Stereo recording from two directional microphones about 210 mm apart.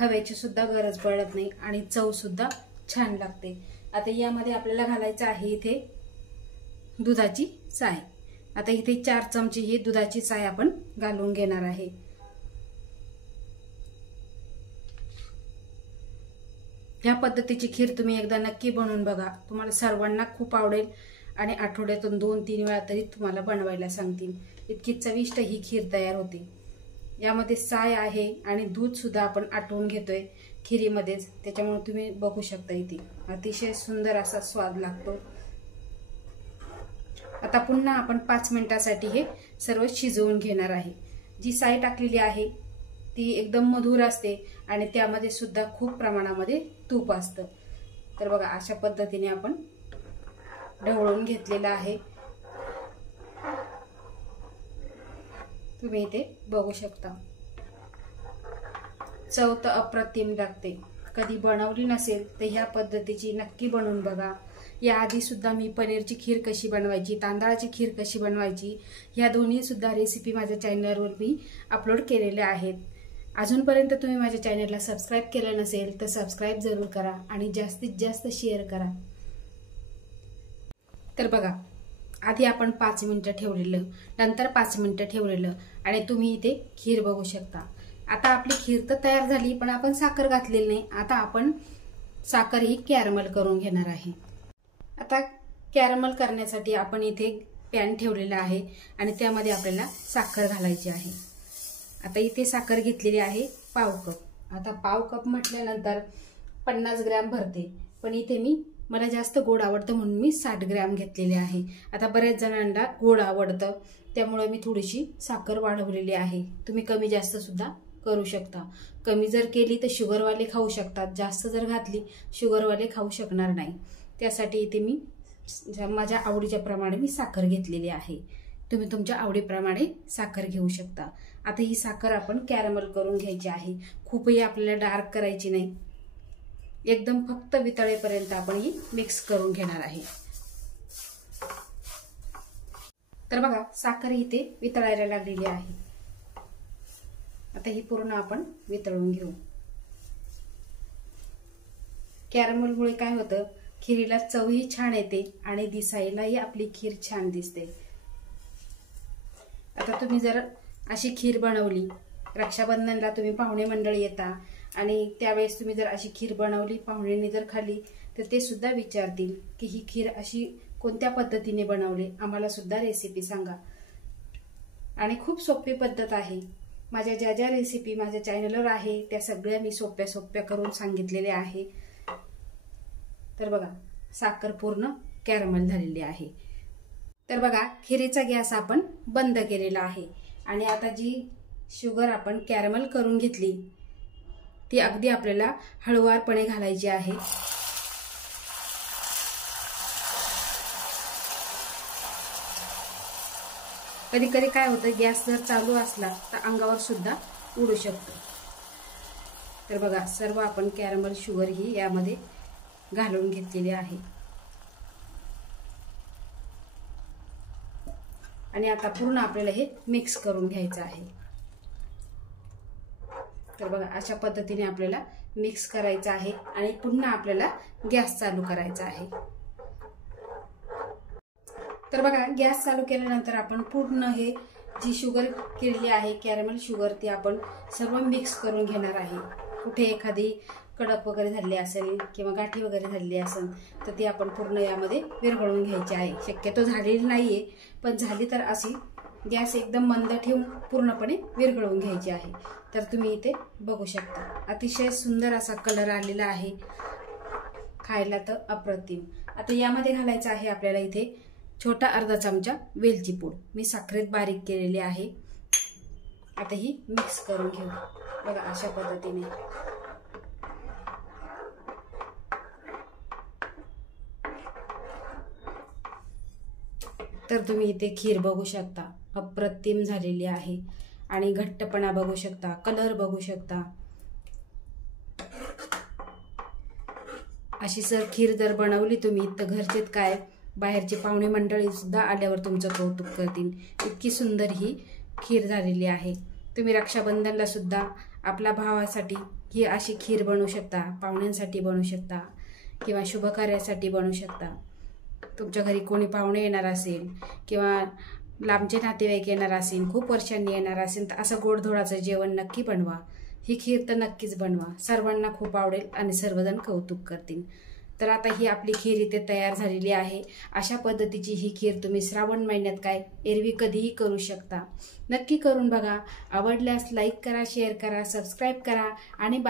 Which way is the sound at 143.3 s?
55° right (ahead or behind).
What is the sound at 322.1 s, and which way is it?
A woman's voice, 40° right (ahead or behind).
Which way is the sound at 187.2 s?
40° right (ahead or behind).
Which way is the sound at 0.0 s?
55° right (ahead or behind).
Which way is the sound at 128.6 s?
45° right (ahead or behind).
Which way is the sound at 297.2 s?
45° right (ahead or behind).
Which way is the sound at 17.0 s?
55° right (ahead or behind).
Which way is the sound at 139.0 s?
55° right (ahead or behind).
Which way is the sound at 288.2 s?
40° right (ahead or behind).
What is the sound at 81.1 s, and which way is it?
A woman's voice, 45° right (ahead or behind).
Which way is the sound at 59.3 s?
55° right (ahead or behind).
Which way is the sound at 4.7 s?
55° right (ahead or behind).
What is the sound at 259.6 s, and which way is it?
A woman's voice, 55° right (ahead or behind).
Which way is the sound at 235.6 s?
55° right (ahead or behind).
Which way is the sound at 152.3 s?
55° right (ahead or behind).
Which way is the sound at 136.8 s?
50° right (ahead or behind).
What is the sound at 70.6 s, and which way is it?
A woman's voice, 45° right (ahead or behind).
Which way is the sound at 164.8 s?
55° right (ahead or behind).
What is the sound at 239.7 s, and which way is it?
Speech, 55° right (ahead or behind).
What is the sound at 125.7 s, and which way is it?
Speech, 30° right (ahead or behind).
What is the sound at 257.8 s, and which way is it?
Speech, 55° right (ahead or behind).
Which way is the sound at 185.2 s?
50° right (ahead or behind).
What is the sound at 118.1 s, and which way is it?
Speech, 35° right (ahead or behind).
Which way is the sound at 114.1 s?
35° right (ahead or behind).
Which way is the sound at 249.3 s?
55° right (ahead or behind).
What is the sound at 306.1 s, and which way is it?
A woman's voice, 50° right (ahead or behind).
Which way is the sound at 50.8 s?
55° right (ahead or behind).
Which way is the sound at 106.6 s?
20° right (ahead or behind).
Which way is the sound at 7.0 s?
50° right (ahead or behind).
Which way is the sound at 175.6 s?
55° right (ahead or behind).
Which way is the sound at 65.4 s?
50° right (ahead or behind).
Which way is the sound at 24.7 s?
55° right (ahead or behind).